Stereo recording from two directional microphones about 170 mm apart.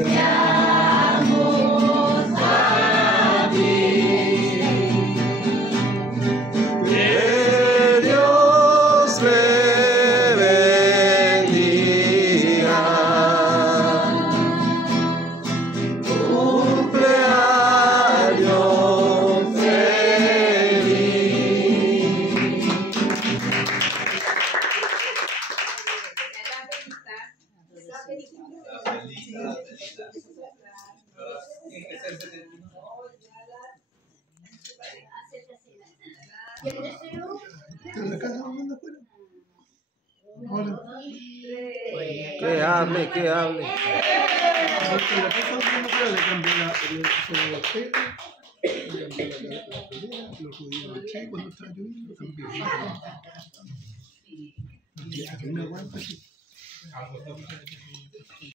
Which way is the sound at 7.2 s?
15° right (ahead or behind).